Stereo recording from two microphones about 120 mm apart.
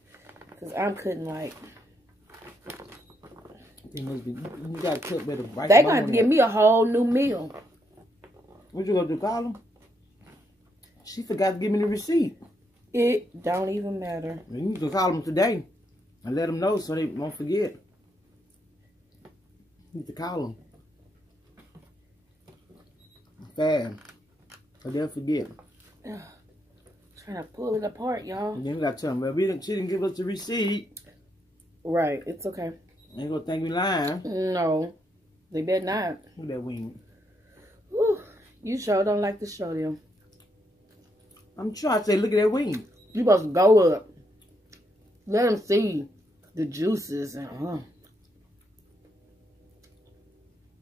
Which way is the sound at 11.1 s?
30° left (ahead or behind).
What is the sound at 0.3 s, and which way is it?
Speech, 25° right (ahead or behind).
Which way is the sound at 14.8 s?
30° left (ahead or behind).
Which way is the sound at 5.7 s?
25° right (ahead or behind).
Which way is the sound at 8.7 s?
30° left (ahead or behind).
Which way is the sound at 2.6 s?
20° right (ahead or behind).